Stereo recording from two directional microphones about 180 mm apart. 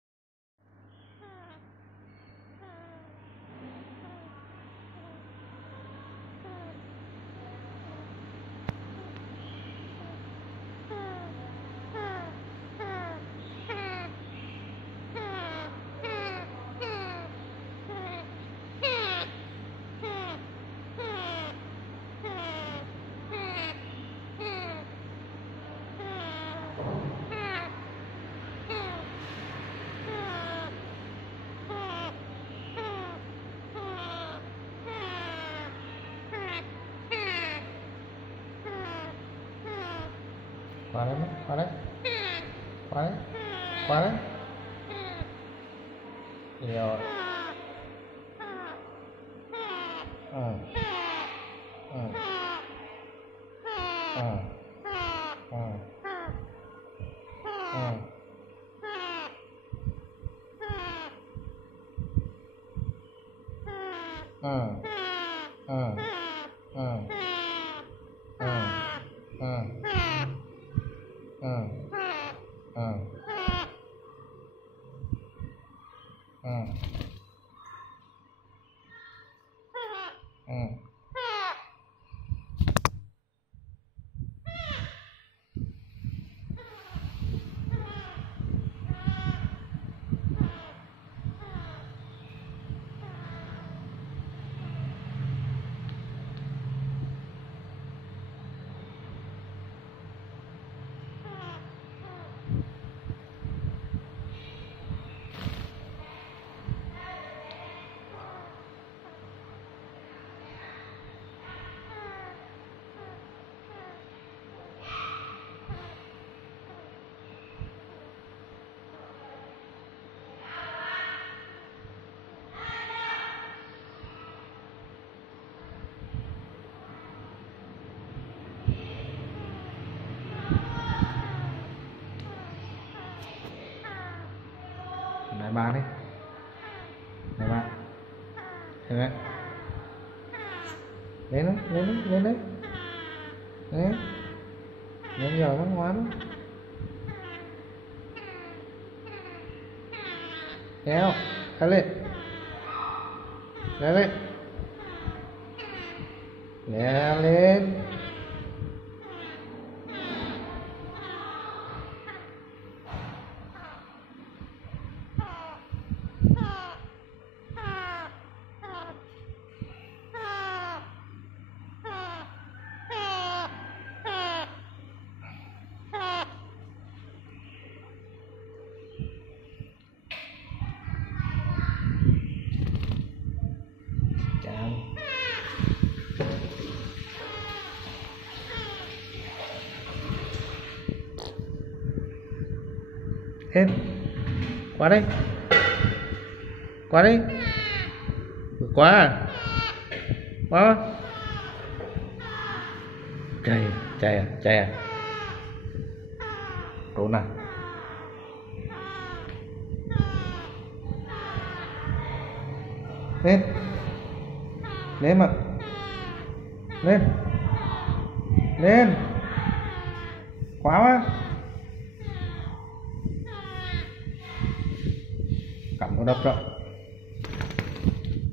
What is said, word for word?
Mana nih? Mana? Mana? Mana? Iya. Hmm. Hmm. Hmm. Hmm. Hmm. Hmm. Hmm. Hmm. Hmm. Hmm. Hmm. Hmm. Hmm. Hmm. Này bạn đi, này bạn, thấy đấy, lên đấy, lên đấy, lên đấy, đấy, lên giờ nó ngoan, thấy không? Khai lên, lên lên, lên lên. Hết. Qua đây. Qua đây. Qua à? Qua. Chạy, chạy à, chạy à. Trốn à. Lên. Lên mà. Lên. Lên. Quá quá. Cắm vào đập rồi.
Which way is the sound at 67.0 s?
30° left (ahead or behind).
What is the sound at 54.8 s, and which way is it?
Babbling, 25° left (ahead or behind).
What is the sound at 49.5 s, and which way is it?
Music, 30° left (ahead or behind).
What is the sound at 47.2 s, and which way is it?
Music, 10° left (ahead or behind).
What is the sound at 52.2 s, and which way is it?
Music, 20° left (ahead or behind).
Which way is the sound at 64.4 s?
10° left (ahead or behind).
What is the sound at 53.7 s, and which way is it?
Music, 25° left (ahead or behind).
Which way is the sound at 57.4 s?
25° right (ahead or behind).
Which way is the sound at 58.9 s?
10° left (ahead or behind).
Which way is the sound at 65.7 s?
5° left (ahead or behind).